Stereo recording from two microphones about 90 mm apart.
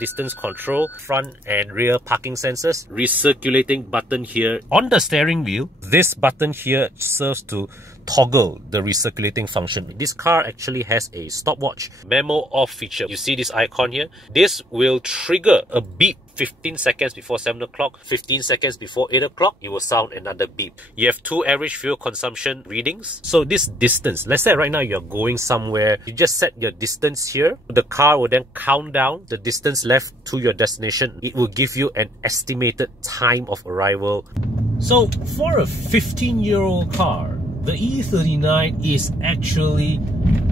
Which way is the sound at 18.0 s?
55° left (ahead or behind).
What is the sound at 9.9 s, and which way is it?
Speech, 35° right (ahead or behind).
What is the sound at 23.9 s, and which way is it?
Speech, 25° right (ahead or behind).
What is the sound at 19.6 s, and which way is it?
Speech, 40° left (ahead or behind).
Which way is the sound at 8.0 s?
45° right (ahead or behind).